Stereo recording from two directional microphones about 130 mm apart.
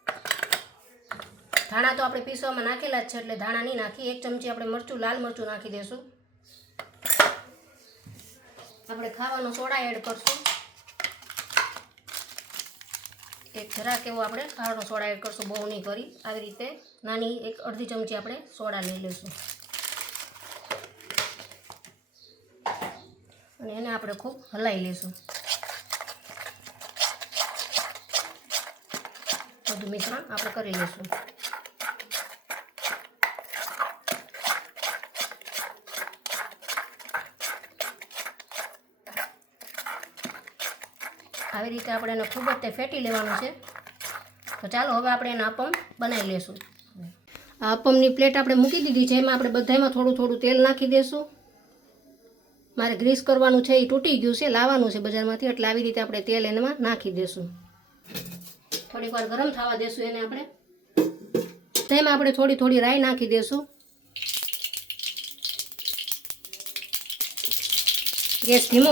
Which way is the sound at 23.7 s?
15° right (ahead or behind).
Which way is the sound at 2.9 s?
10° right (ahead or behind).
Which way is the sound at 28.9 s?
15° right (ahead or behind).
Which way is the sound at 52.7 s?
25° right (ahead or behind).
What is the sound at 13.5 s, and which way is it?
Speech, 10° right (ahead or behind).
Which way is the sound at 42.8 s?
15° right (ahead or behind).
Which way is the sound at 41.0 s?
15° right (ahead or behind).